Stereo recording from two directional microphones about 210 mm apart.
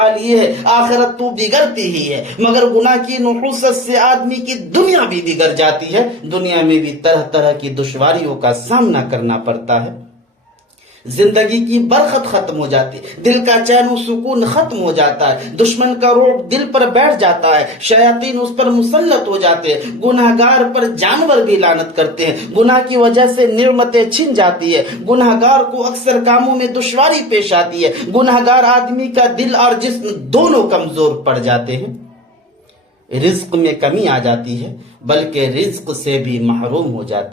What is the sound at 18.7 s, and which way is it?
Speech, 30° right (ahead or behind).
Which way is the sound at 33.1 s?
30° right (ahead or behind).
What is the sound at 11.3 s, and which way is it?
Speech, 30° right (ahead or behind).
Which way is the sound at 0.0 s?
30° right (ahead or behind).